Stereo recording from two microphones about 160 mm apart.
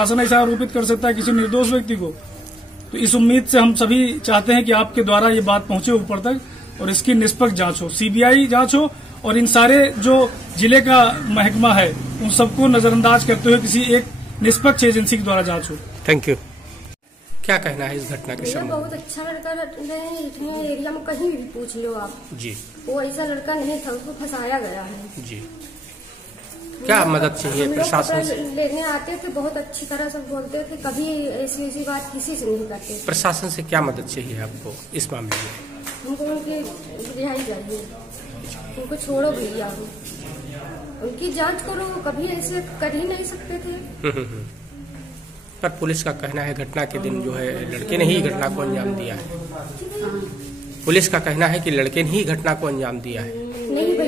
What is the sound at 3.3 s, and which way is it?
Speech, 35° left (ahead or behind).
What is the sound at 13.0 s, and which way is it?
Speech, 35° left (ahead or behind).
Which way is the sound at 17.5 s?
Centre (ahead or behind).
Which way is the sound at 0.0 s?
Centre (ahead or behind).